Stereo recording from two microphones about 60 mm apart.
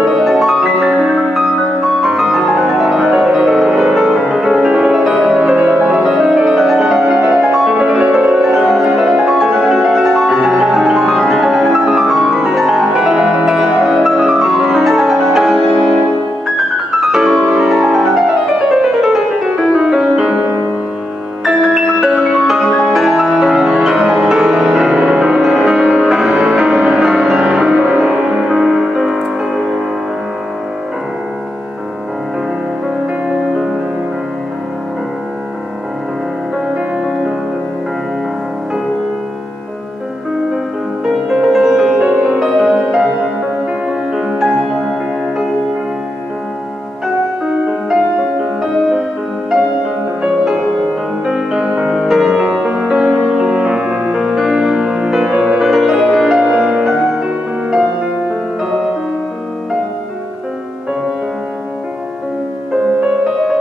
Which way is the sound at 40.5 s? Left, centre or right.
Centre.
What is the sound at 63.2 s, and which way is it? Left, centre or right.
Music, centre.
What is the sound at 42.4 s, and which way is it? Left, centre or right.
Music, centre.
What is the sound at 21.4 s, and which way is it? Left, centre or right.
Music, centre.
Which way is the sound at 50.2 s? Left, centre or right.
Centre.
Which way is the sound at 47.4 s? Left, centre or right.
Centre.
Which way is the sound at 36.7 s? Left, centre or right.
Centre.